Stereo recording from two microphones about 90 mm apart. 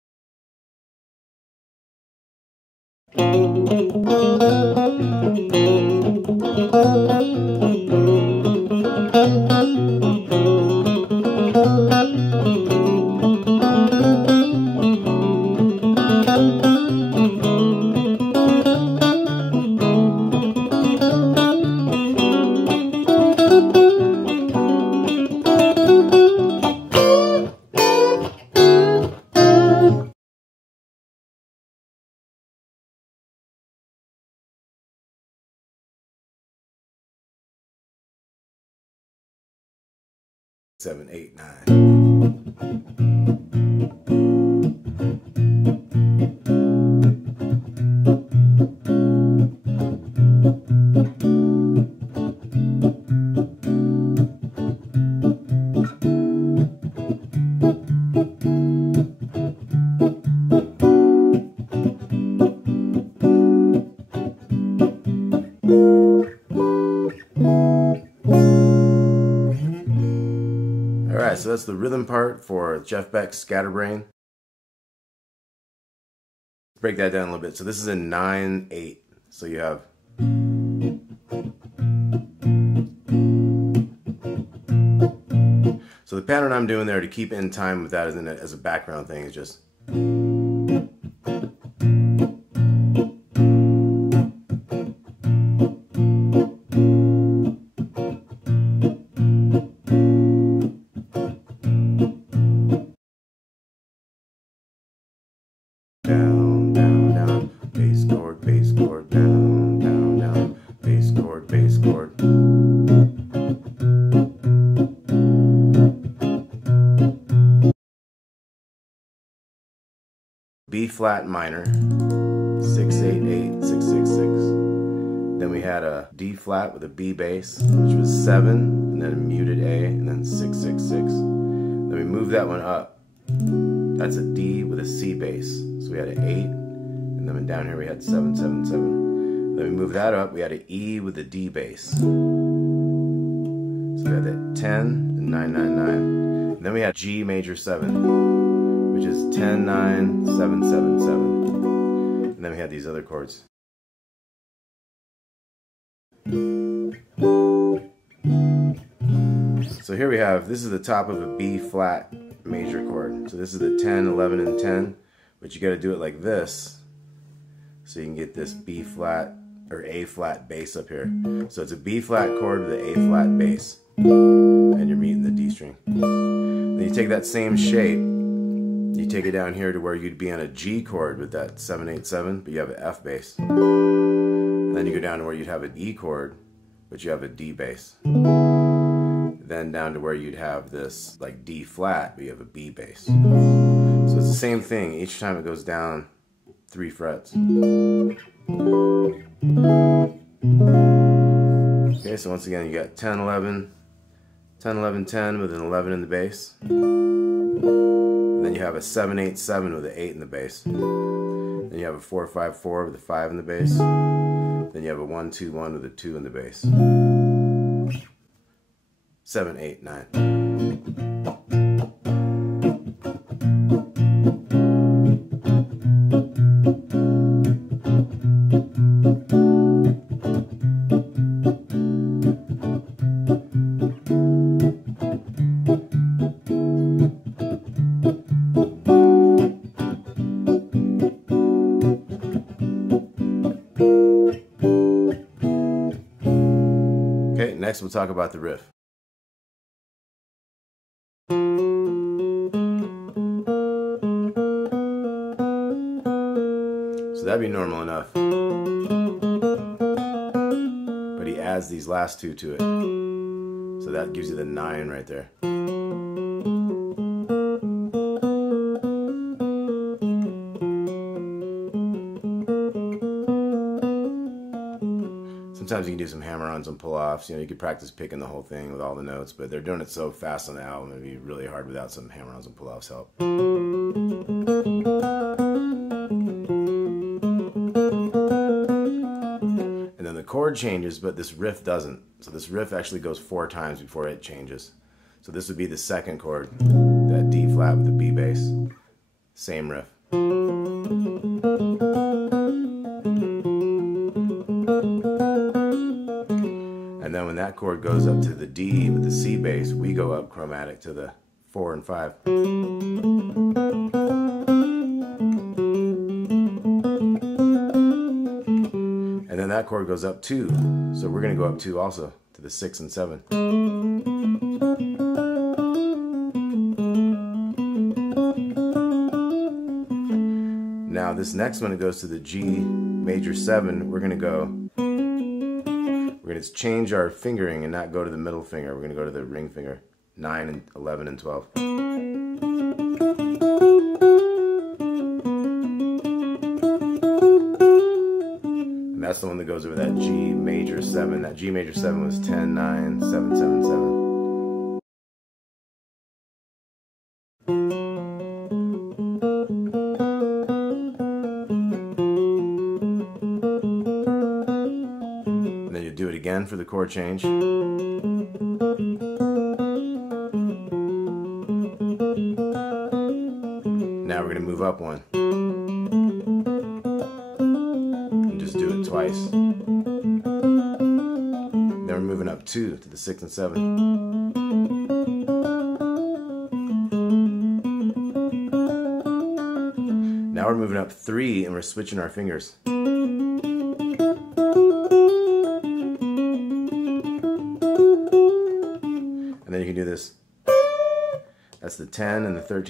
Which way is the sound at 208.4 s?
Centre (ahead or behind).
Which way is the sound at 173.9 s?
15° left (ahead or behind).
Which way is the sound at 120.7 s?
5° right (ahead or behind).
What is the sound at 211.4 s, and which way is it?
Speech, centre (ahead or behind).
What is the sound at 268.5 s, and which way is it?
Music, 15° left (ahead or behind).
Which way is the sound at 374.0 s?
Centre (ahead or behind).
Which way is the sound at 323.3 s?
15° left (ahead or behind).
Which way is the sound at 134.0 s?
10° right (ahead or behind).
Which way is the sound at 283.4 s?
15° left (ahead or behind).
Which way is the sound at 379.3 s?
15° left (ahead or behind).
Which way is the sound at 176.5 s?
10° left (ahead or behind).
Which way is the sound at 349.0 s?
15° right (ahead or behind).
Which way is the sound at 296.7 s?
20° left (ahead or behind).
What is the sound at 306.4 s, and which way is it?
Music, centre (ahead or behind).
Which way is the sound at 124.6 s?
15° left (ahead or behind).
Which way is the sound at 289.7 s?
Centre (ahead or behind).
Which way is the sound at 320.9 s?
5° right (ahead or behind).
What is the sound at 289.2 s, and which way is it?
Music, 15° left (ahead or behind).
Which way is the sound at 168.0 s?
5° right (ahead or behind).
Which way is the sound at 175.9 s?
15° left (ahead or behind).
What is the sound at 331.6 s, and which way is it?
Speech, 5° right (ahead or behind).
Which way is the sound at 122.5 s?
5° right (ahead or behind).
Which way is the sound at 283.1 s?
15° left (ahead or behind).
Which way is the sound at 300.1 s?
15° left (ahead or behind).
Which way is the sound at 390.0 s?
5° right (ahead or behind).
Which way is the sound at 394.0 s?
10° left (ahead or behind).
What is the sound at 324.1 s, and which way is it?
Music, 10° left (ahead or behind).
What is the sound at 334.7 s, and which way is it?
Music, 10° left (ahead or behind).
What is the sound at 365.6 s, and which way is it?
Guitar, centre (ahead or behind).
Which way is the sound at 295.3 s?
Centre (ahead or behind).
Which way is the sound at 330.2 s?
Centre (ahead or behind).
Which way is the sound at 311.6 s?
5° right (ahead or behind).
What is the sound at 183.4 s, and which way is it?
Music, 15° left (ahead or behind).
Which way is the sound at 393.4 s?
20° left (ahead or behind).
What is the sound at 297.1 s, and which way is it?
Speech, 5° right (ahead or behind).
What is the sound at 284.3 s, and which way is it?
Music, 15° left (ahead or behind).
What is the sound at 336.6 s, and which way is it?
Speech, 5° right (ahead or behind).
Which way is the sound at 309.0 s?
5° right (ahead or behind).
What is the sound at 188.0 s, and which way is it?
Music, 15° left (ahead or behind).